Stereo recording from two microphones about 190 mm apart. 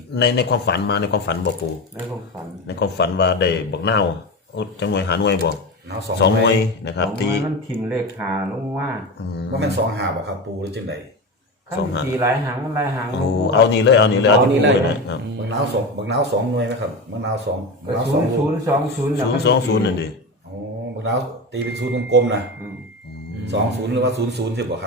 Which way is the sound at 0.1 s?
60° left (ahead or behind).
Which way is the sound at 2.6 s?
60° left (ahead or behind).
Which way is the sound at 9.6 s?
65° right (ahead or behind).